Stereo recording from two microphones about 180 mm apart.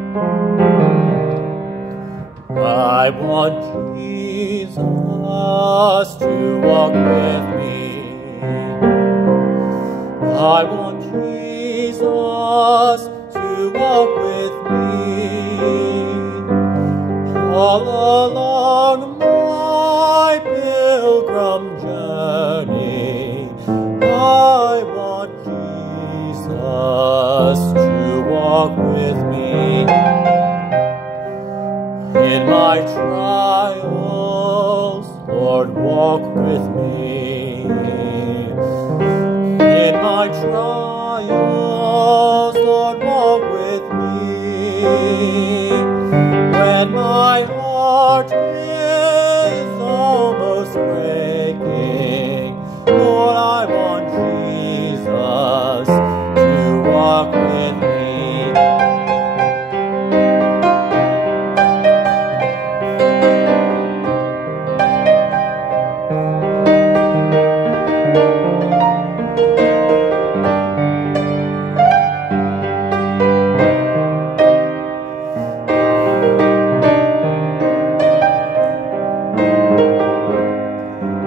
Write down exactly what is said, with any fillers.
I want Jesus to walk with me. I want Jesus to walk with me. All along my pilgrim journey, I want Jesus to walk with me. In my trials, Lord, walk with me. In my trials, Lord, walk with me. When my heart is almost breaking, Lord, I want Jesus to walk with me.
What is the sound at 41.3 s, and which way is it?
Music, 15° right (ahead or behind).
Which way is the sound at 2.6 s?
20° right (ahead or behind).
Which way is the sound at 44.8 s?
20° right (ahead or behind).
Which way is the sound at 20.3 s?
15° right (ahead or behind).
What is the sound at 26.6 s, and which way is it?
Music, 15° right (ahead or behind).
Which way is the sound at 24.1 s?
20° right (ahead or behind).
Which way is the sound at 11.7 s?
15° right (ahead or behind).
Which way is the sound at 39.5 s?
20° right (ahead or behind).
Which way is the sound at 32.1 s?
20° right (ahead or behind).